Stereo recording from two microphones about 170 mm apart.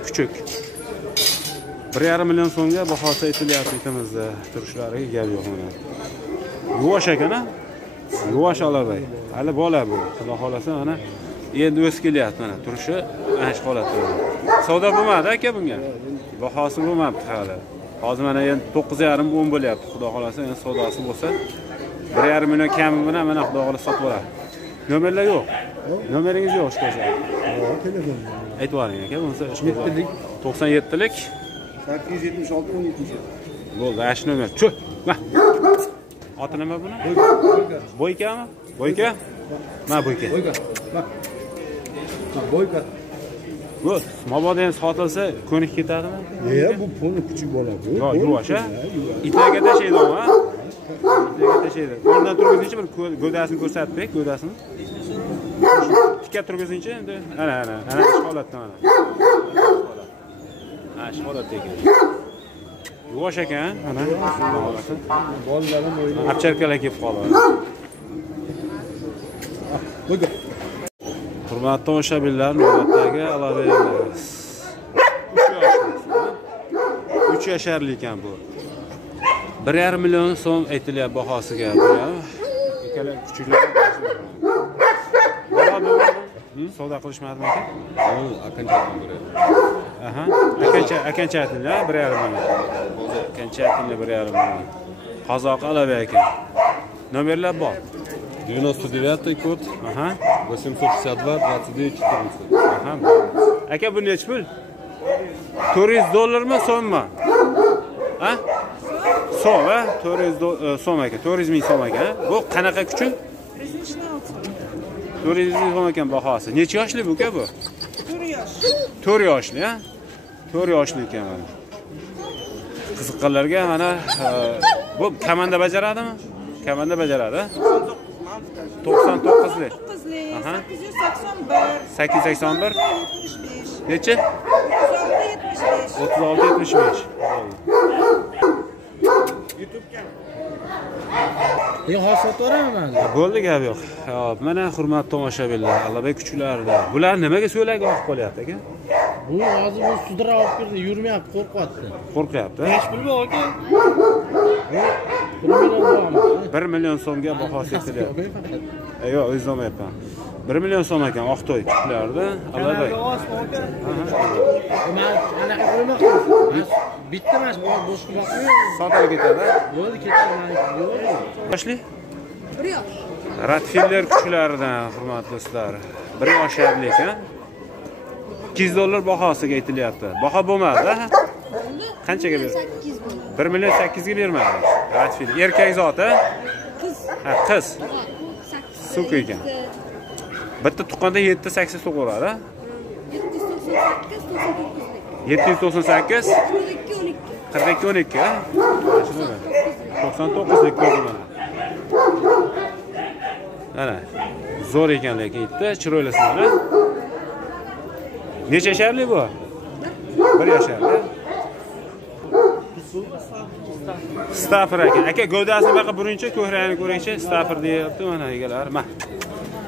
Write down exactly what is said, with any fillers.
Küçük. bir yarim million so'mga bahosi aytilyapti itimizda. Turishlariga gap yo'q mana. Yuvosh ekan-a? Yuvosh oladay. Hali bola bu. Xudo xolasa mana endi o'z kelyapti mana. Turishi ana shu holatda. Savdo bo'lmadi aka bunga. Bahosi bo'lmabdi hali. Hozir mana endi to'qqiz yarim o'n bo'lyapti. Xudo xolasa endi savdosi bo'lsa bir yarim million kami bilan mana xudo xolasa sotib oladi. Nomerlar yo'q. Nomeringiz yo'q ishqo'sha. Yo'q, telefon. Aytib yuboring aka, bo'lsa ishqo'sha. to'qson yettilik sakkiz yuz yetmish olti o'n yetmish yetti. Bo'ldi, ash nomer. Chu. Ma. Oti nima buni? Boykami? Boyka? Ma boyka. Boyka. Ma. Ma boyka. Bu mabodo ham sotilsa ko'nik ketadimi? Yo'q, bu pulni kuchuk bo'ladi. Yo'q, yuvosh-a? Itlarga tashlaydi-ku, ha? Itlarga tashlaydi. O'rnidan turguncha bir go'dasini ko'rsatib bek, go'dasini. Tikka turguncha endi ana ana ana shu holatda mana. Ha, shu holatda ekan. Yuvosh ekan, mana. Bolalarim o'ynaydi. Apcharkalar kelib qoladi. Bo'ga. Hurmatli tomoshabinlar, navbatdagi alaveramiz. uch yasharli ekan bu. bir yarim million so'm aytilyapti bahosiga. Ikkala kuchuklar. Savdo qilishmadimi aka? Yo'q, akanchatin beradi. Aha, akancha, akanchatin, ha, bir yarim million. Akanchatin bir yarim million. Qozoq alaver ekan. Nomerlar bor. девяносто девятый код. Aha. восемьсот шестьдесят два двадцать девять четырнадцать. Aha. Aka bu nech pul? to'rt yuz dollarmi, so'mmi? Ha? So'm, ha? to'rt yuz so'm aka. to'rt yuz ming so'm aka. Bu qanaqa kuchuk? to'rt yuz ming so'm ekan bahosi. Necha yoshli bu aka bu? to'rt yosh. to'rt yoshli, ha? to'rt yoshli ekan mana. Qiziqqanlarga mana bu komanda bajaradimi? Komanda bajaradi. to'qson to'qqizlik. Aha. sakkiz yuz sakson bir. Necha? o'ttiz olti yetmish besh. YouTube'ga. Yo, hozir sotaverman. Bo'ldi, gap yo'q. Xo'p, mana hurmatli tomoshabinlar, Allabek kuchuklarida. Bular nimaga so'laga olib qolyapti aka? Bu hozir bu sudra olib kirdi, yurmayapti, qo'rqyapti. Qo'rqyapti. besh pul bor aka. bir million so'mga bahosi aytilyapti. Yo'q, o'zim olmayapman. bir million so'm ekan Oqto'y kuchuklarida. Allabek. Men anaqa qilmoqchiman. Bitta emas, boshqa boqmayman. Sotaga ketadi. Bo'ldi, ketadi. Yo'q. Yoshli? bir yosh. Rottweiler kuchuklaridan, hurmatli do'stlar. bir yoshlik, ha? ikki yuz dollar bahosiga aytilyapti. Baho bo'lmadi, ha? Qanchaga ber? bir million sakkiz ga bermadi. Rottweiler erkak zoti, ha? Qiz. Ha, qiz. Suq ekan. Bitta tuqqanda yetti sakkiz tug'iladi, ha? yetti yuz to'qson sakkiz qirq ikki o'n ikki, ha? to'qson to'qqizlik bo'ldi mana. Mana zo'r ekan lekin itda, chiroylisini. Necha yasharli bu? bir yasharli. Staffer ekan. Aka, gavdasini baqa burincha ko'hragini ko'ringchi, staffer deyapti mana egalar. Ma.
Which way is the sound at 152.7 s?
45° left (ahead or behind).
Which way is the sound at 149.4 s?
65° right (ahead or behind).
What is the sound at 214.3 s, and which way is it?
A man's voice, centre (ahead or behind).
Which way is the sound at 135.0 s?
55° right (ahead or behind).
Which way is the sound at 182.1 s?
10° right (ahead or behind).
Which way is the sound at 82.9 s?
15° left (ahead or behind).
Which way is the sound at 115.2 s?
Centre (ahead or behind).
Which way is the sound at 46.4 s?
55° right (ahead or behind).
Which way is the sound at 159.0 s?
5° right (ahead or behind).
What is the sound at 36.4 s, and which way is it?
A man's voice, centre (ahead or behind).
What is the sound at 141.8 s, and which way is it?
Speech, 70° right (ahead or behind).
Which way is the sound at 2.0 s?
Centre (ahead or behind).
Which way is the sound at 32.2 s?
70° right (ahead or behind).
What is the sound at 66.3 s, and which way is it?
Speech, centre (ahead or behind).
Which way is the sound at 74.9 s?
40° right (ahead or behind).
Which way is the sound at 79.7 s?
Centre (ahead or behind).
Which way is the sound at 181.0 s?
15° right (ahead or behind).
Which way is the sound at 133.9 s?
5° right (ahead or behind).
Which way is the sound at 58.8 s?
90° left.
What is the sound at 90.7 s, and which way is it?
Speech, centre (ahead or behind).